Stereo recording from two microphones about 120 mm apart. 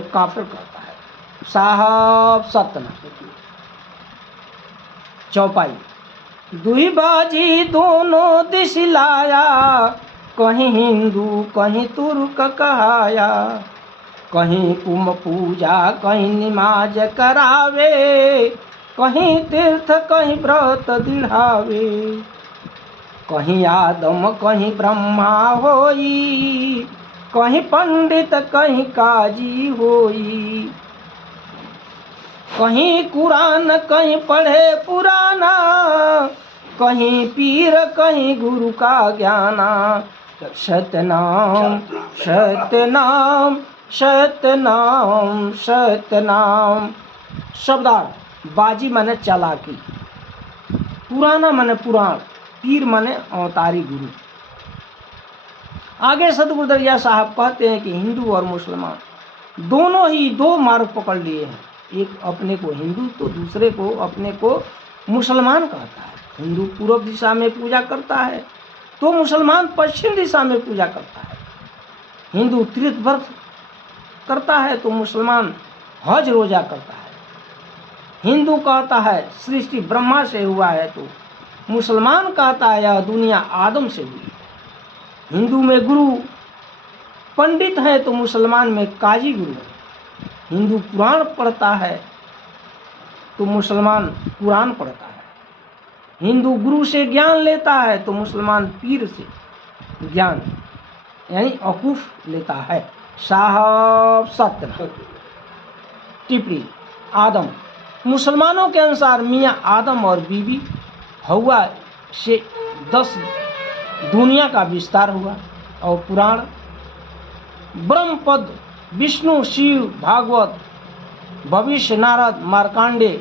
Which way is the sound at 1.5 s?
25° right (ahead or behind).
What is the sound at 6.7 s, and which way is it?
Music, 25° right (ahead or behind).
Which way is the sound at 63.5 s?
25° right (ahead or behind).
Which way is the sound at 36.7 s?
30° right (ahead or behind).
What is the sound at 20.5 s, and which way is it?
Speech, 25° right (ahead or behind).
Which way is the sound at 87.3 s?
30° right (ahead or behind).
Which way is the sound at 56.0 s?
30° right (ahead or behind).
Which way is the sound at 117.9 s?
40° right (ahead or behind).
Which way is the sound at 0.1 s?
25° right (ahead or behind).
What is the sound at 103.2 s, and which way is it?
Speech, 25° right (ahead or behind).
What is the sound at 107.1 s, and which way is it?
A man's voice, 35° right (ahead or behind).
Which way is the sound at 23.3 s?
25° right (ahead or behind).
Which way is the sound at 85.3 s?
25° right (ahead or behind).